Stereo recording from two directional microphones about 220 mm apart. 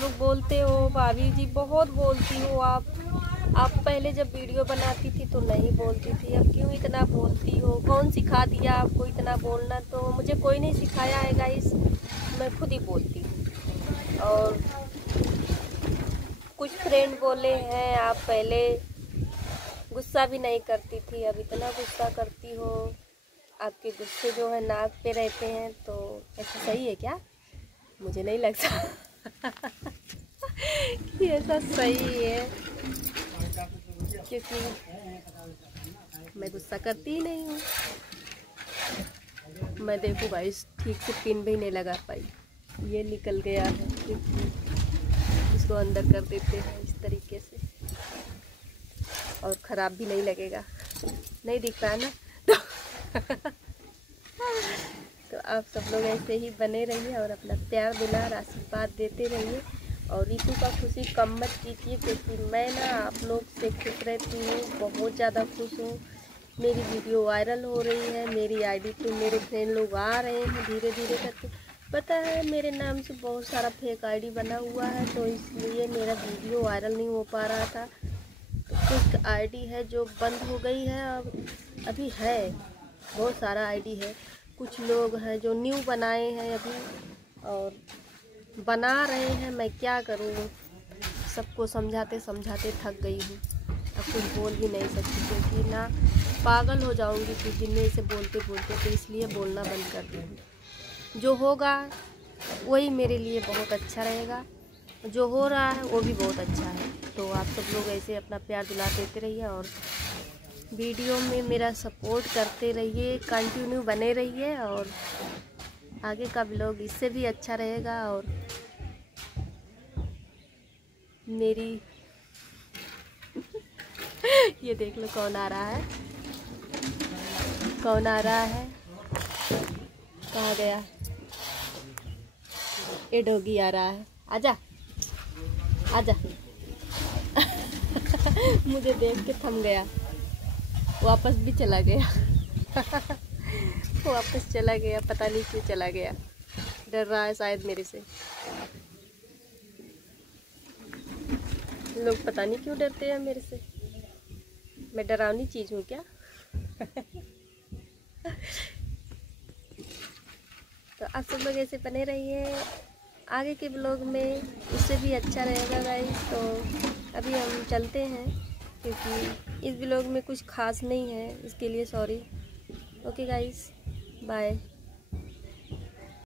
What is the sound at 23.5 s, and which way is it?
Speech, centre (ahead or behind).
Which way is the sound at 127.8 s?
5° right (ahead or behind).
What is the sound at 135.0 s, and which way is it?
Livestock, 25° right (ahead or behind).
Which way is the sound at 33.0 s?
45° left (ahead or behind).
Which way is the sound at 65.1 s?
Centre (ahead or behind).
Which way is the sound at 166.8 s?
50° right (ahead or behind).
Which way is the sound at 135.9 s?
25° right (ahead or behind).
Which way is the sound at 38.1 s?
45° left (ahead or behind).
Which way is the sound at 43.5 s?
40° right (ahead or behind).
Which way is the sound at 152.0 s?
5° right (ahead or behind).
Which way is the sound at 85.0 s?
Centre (ahead or behind).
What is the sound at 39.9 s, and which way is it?
Speech, 5° right (ahead or behind).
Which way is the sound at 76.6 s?
Centre (ahead or behind).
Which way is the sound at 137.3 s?
30° right (ahead or behind).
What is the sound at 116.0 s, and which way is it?
Speech, centre (ahead or behind).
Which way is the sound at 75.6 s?
40° right (ahead or behind).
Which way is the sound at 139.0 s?
25° right (ahead or behind).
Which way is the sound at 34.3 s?
Centre (ahead or behind).